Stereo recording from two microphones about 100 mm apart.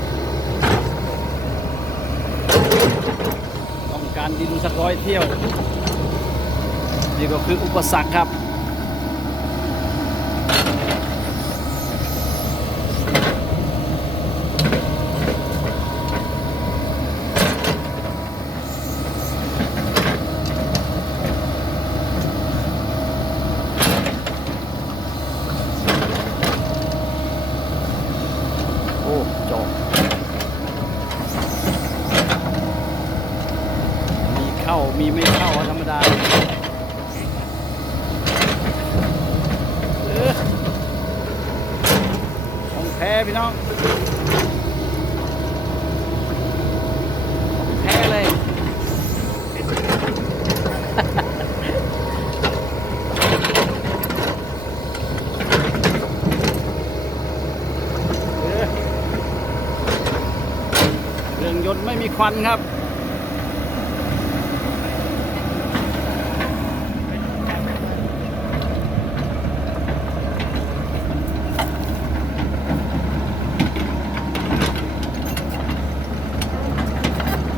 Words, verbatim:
ต้องการดินสักร้อยเที่ยวนี่ก็คืออุปสรรคครับมีไม่เข้าธรรมดาของแท้พี่น้องของแท้เลยเครื่องยนต์ไม่มีควันครับ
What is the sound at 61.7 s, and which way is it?
Speech, 5° right (ahead or behind).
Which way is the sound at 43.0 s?
15° left (ahead or behind).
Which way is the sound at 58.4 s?
35° left (ahead or behind).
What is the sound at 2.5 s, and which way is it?
Mechanisms, 35° right (ahead or behind).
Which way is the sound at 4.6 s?
10° right (ahead or behind).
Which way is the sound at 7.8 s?
Centre (ahead or behind).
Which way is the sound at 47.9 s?
5° right (ahead or behind).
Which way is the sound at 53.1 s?
15° right (ahead or behind).